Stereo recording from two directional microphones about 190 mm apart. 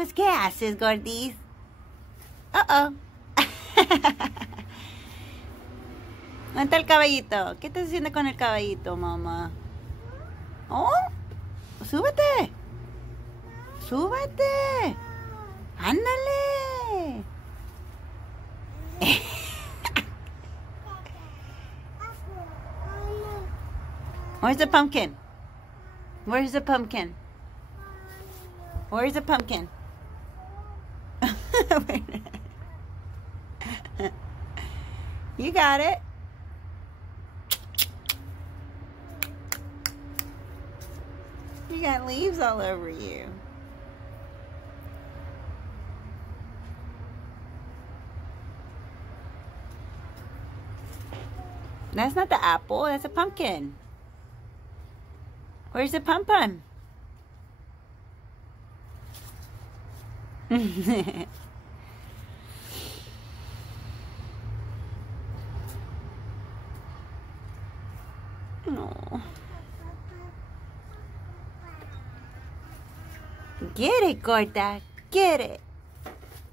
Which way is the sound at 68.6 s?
5° right (ahead or behind).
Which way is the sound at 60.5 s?
5° right (ahead or behind).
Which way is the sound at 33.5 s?
25° right (ahead or behind).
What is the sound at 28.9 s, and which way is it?
Speech, 5° right (ahead or behind).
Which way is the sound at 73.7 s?
Centre (ahead or behind).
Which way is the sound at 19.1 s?
Centre (ahead or behind).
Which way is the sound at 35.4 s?
10° right (ahead or behind).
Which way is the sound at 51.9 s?
5° right (ahead or behind).